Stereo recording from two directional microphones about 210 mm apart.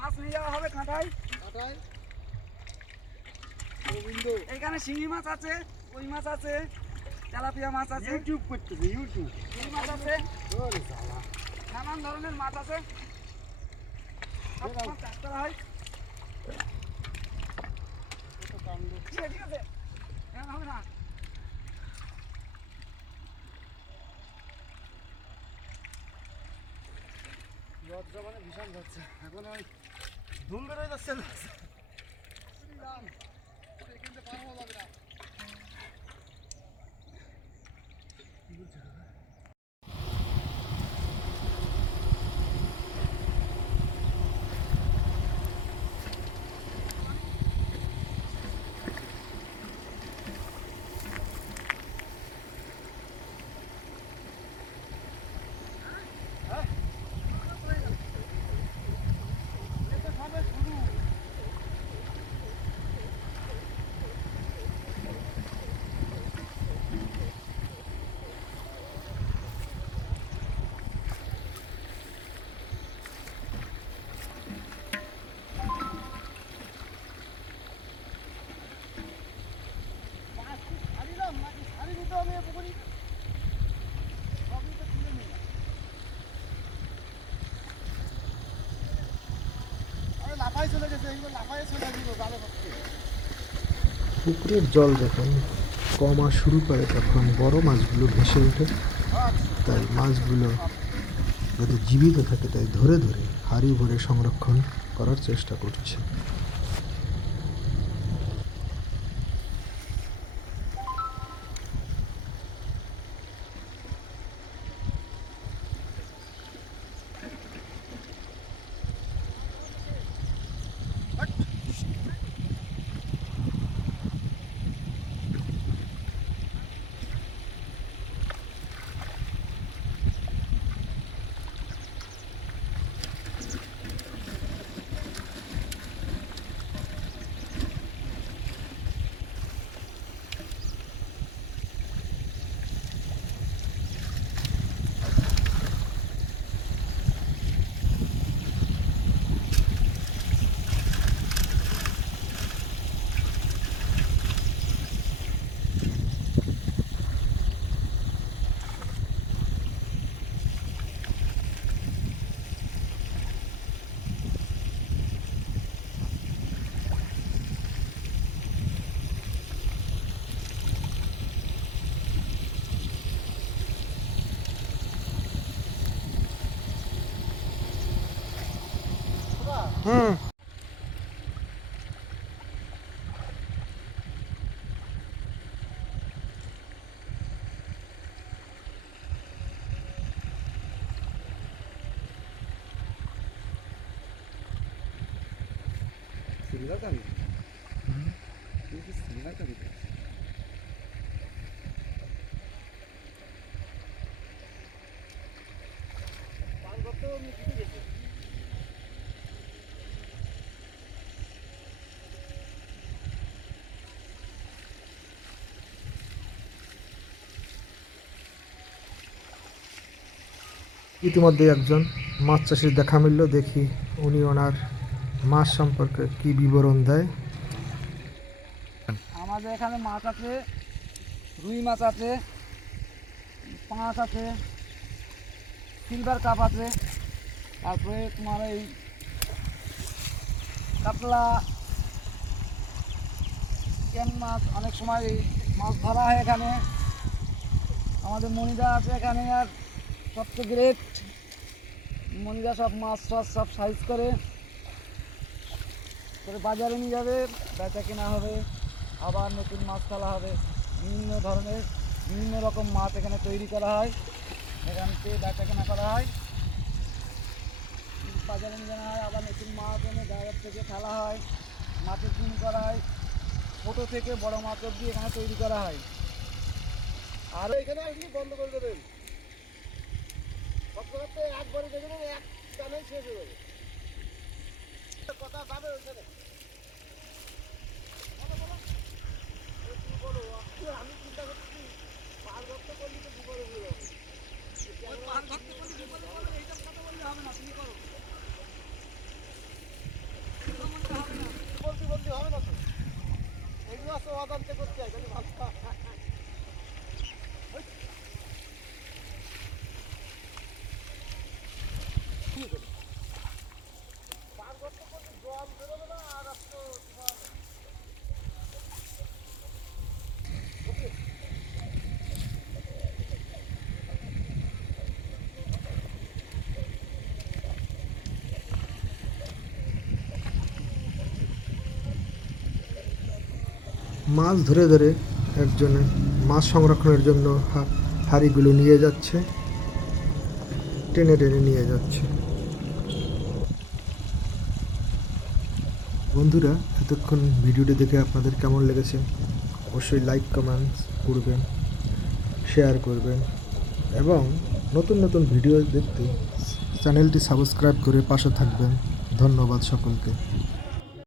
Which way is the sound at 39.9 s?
25° left (ahead or behind).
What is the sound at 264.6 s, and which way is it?
Speech, 5° left (ahead or behind).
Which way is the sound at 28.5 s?
10° right (ahead or behind).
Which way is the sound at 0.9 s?
5° left (ahead or behind).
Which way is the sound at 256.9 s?
10° left (ahead or behind).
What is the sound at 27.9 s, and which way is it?
Speech, 5° left (ahead or behind).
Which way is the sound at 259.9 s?
10° right (ahead or behind).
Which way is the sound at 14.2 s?
5° left (ahead or behind).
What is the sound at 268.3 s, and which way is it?
Speech, 25° left (ahead or behind).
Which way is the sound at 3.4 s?
5° left (ahead or behind).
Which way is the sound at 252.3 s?
35° left (ahead or behind).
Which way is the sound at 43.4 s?
30° left (ahead or behind).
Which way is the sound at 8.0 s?
10° left (ahead or behind).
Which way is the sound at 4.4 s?
5° right (ahead or behind).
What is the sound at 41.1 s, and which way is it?
Boat, 25° left (ahead or behind).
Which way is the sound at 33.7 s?
Centre (ahead or behind).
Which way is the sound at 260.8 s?
15° left (ahead or behind).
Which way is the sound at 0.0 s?
10° right (ahead or behind).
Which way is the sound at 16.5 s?
5° left (ahead or behind).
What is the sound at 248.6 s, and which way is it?
Speech, 5° right (ahead or behind).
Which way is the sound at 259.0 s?
5° left (ahead or behind).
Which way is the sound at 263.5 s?
15° right (ahead or behind).